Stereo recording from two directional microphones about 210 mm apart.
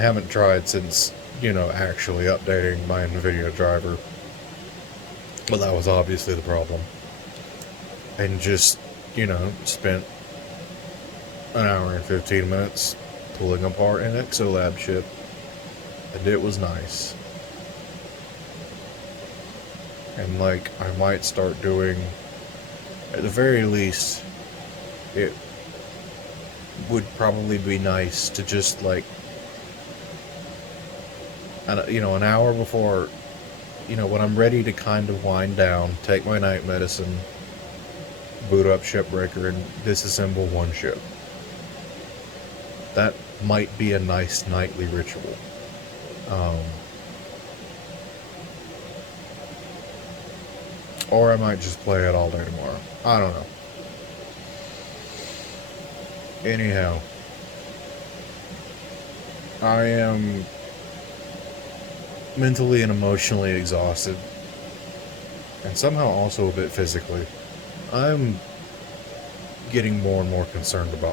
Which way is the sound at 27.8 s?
50° left (ahead or behind).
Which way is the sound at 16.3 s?
45° left (ahead or behind).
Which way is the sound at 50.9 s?
50° left (ahead or behind).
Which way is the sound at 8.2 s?
50° left (ahead or behind).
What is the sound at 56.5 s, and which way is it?
Speech, 50° left (ahead or behind).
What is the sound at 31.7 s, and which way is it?
Speech, 50° left (ahead or behind).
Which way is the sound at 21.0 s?
50° left (ahead or behind).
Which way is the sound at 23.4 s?
50° left (ahead or behind).